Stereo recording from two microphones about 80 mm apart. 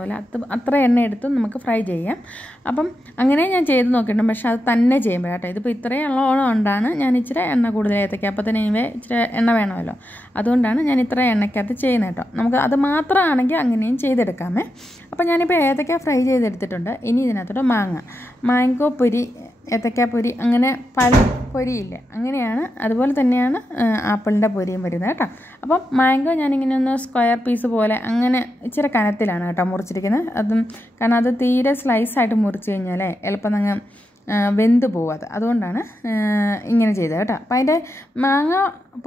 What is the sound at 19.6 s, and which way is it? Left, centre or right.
A woman's voice, left.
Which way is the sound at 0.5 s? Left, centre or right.
Left.